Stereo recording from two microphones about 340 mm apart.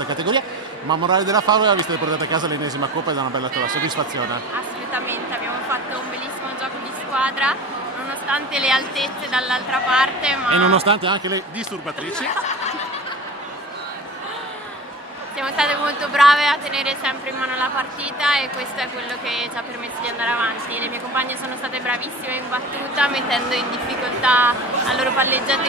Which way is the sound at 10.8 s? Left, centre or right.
Centre.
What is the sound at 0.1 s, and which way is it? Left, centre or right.
Speech, centre.